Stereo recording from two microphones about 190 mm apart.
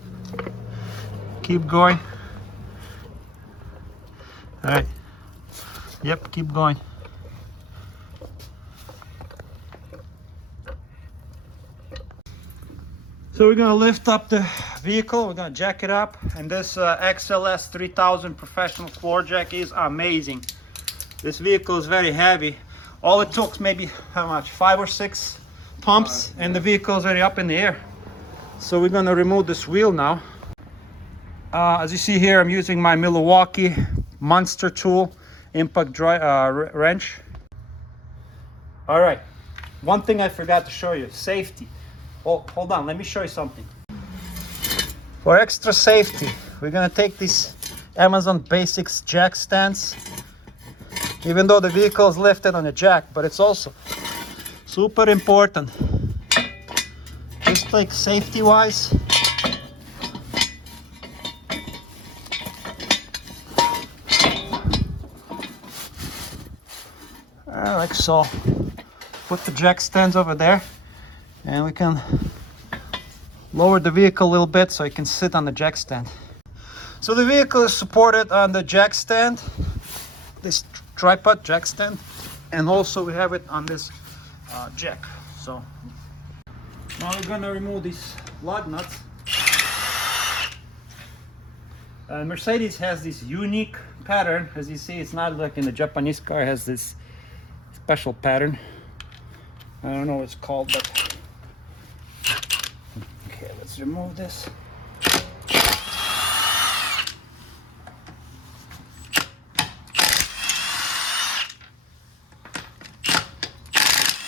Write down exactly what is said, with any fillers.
Keep going. All right. Yep, keep going. So we're gonna lift up the vehicle, we're gonna jack it up, and this uh, X L S three thousand professional floor jack is amazing. This vehicle is very heavy. All it took maybe, how much, five or six pumps, uh, yeah. and the vehicle is already up in the air. So we're gonna remove this wheel now. Uh, as you see here, I'm using my Milwaukee Monster Tool impact dry, uh, wrench. All right, one thing I forgot to show you, safety. Oh, hold on, let me show you something. For extra safety, we're gonna take these Amazon Basics jack stands. Even though the vehicle is lifted on a jack, but it's also super important. Just like safety wise. Uh, like so. Put the jack stands over there. And we can lower the vehicle a little bit so it can sit on the jack stand. So the vehicle is supported on the jack stand, this tripod jack stand, and also we have it on this uh, jack. So now we're gonna remove these lug nuts. Uh, Mercedes has this unique pattern. As you see, it's not like in the Japanese car, it has this special pattern. I don't know what it's called, but okay, let's remove this.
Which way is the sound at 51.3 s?
15° left (ahead or behind).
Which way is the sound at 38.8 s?
10° left (ahead or behind).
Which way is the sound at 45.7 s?
10° left (ahead or behind).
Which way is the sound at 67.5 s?
25° left (ahead or behind).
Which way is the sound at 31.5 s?
15° left (ahead or behind).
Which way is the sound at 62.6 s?
Centre (ahead or behind).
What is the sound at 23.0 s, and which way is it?
Speech, 15° left (ahead or behind).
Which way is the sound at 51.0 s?
Centre (ahead or behind).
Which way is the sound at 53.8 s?
Centre (ahead or behind).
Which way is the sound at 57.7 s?
25° left (ahead or behind).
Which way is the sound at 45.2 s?
10° left (ahead or behind).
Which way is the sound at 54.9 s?
20° left (ahead or behind).